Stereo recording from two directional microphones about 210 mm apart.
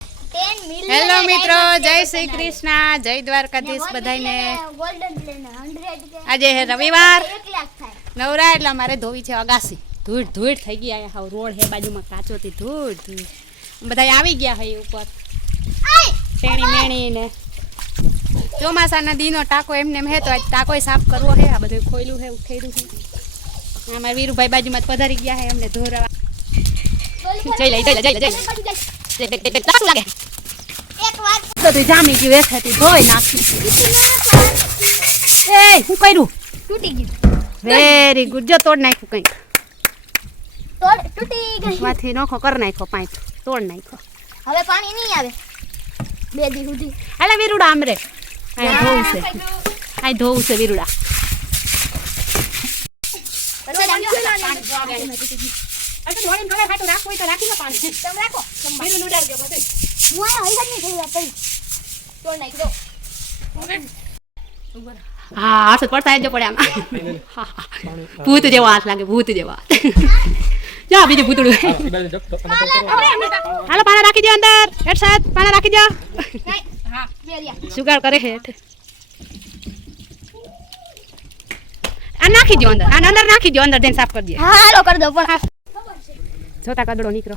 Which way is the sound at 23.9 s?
25° right (ahead or behind).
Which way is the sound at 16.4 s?
30° right (ahead or behind).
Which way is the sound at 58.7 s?
25° left (ahead or behind).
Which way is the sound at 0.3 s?
20° left (ahead or behind).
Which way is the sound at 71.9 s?
55° left (ahead or behind).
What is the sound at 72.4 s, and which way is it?
A child's voice, 20° right (ahead or behind).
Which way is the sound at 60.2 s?
5° left (ahead or behind).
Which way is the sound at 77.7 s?
Centre (ahead or behind).